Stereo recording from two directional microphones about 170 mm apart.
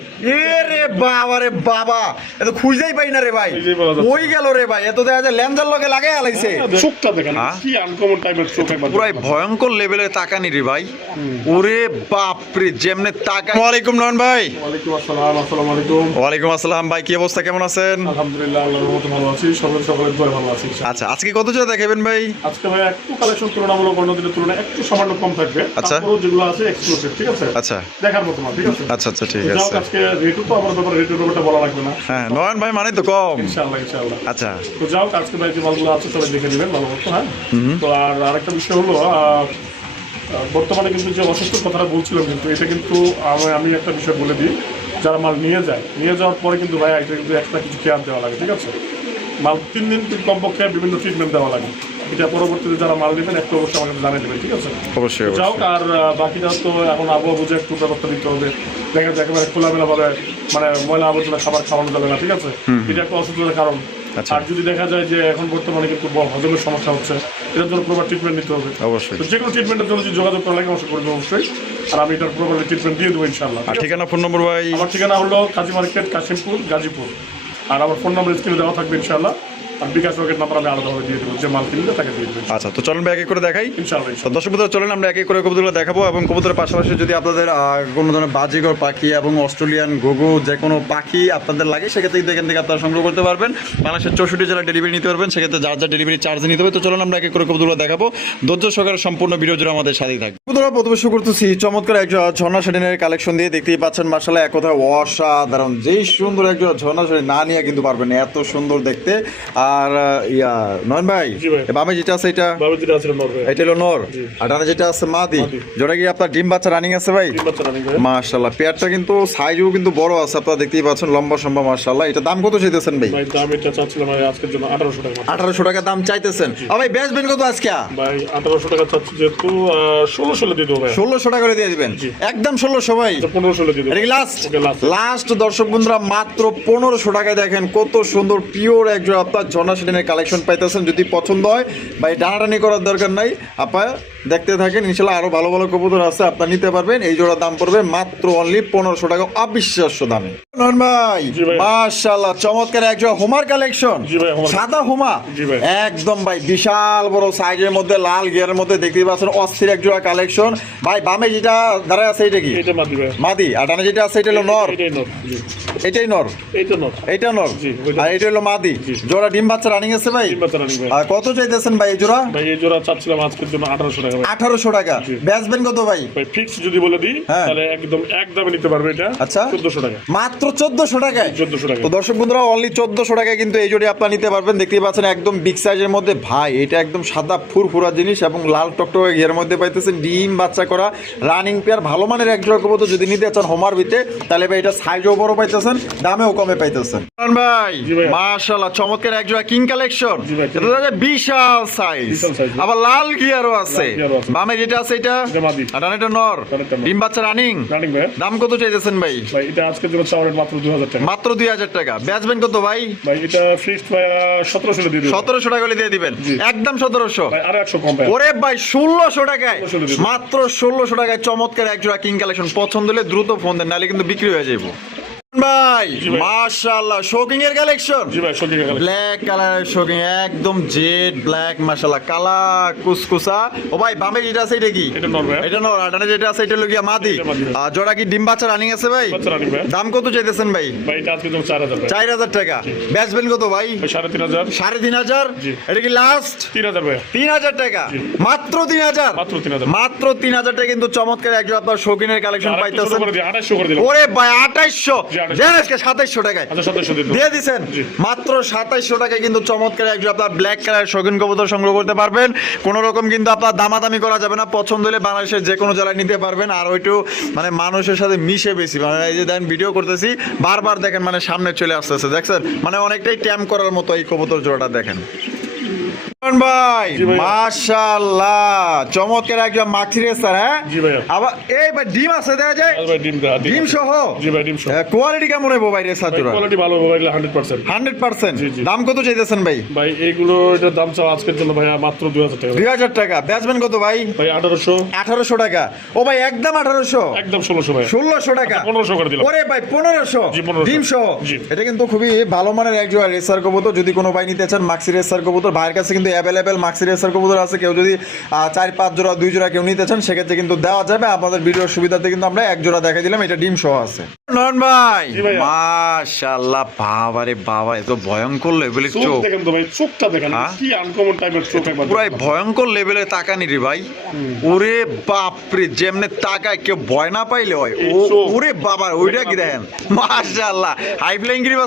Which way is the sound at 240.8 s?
55° right (ahead or behind).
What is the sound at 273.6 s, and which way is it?
A man's voice, 30° left (ahead or behind).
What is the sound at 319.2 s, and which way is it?
Speech, 50° right (ahead or behind).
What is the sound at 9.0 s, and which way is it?
A man's voice, centre (ahead or behind).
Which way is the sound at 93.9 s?
10° right (ahead or behind).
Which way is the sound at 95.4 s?
55° right (ahead or behind).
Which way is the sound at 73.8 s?
Centre (ahead or behind).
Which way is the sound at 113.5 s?
10° left (ahead or behind).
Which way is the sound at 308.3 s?
15° left (ahead or behind).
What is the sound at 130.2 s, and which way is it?
Speech, 30° right (ahead or behind).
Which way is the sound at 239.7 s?
15° left (ahead or behind).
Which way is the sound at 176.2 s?
35° right (ahead or behind).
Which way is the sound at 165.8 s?
10° left (ahead or behind).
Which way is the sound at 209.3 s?
60° right (ahead or behind).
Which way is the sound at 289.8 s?
60° right (ahead or behind).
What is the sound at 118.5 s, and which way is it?
A man's voice, 5° right (ahead or behind).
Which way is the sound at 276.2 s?
Centre (ahead or behind).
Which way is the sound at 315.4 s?
15° left (ahead or behind).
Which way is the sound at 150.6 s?
20° left (ahead or behind).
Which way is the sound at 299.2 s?
45° left (ahead or behind).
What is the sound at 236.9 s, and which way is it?
A man's voice, 30° left (ahead or behind).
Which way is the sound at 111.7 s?
5° left (ahead or behind).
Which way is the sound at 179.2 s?
15° left (ahead or behind).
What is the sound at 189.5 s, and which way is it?
A man's voice, 5° left (ahead or behind).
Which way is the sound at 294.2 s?
60° right (ahead or behind).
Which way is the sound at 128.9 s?
50° right (ahead or behind).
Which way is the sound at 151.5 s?
5° left (ahead or behind).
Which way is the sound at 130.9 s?
15° left (ahead or behind).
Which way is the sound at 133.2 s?
60° right (ahead or behind).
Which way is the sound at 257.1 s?
20° left (ahead or behind).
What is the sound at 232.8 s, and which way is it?
A man's voice, 15° left (ahead or behind).